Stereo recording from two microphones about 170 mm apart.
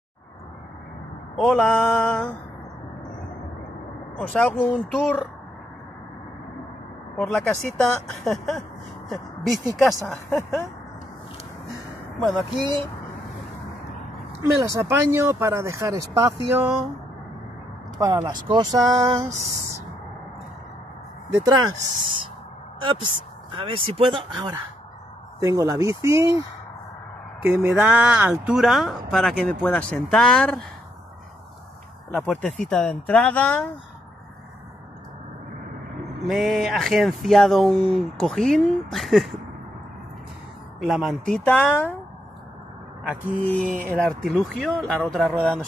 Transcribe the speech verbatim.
Hola, os hago un tour por la casita bicicasa. Bueno, aquí me las apaño para dejar espacio para las cosas. Detrás, ups, a ver si puedo, ahora tengo la bici que me da altura para que me pueda sentar. La puertecita de entrada, me he agenciado un cojín, la mantita, aquí el artilugio, la otra rueda no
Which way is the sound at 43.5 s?
10° left (ahead or behind).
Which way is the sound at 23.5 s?
30° right (ahead or behind).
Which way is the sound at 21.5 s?
25° right (ahead or behind).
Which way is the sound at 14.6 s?
15° right (ahead or behind).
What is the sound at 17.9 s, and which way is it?
Speech, 20° right (ahead or behind).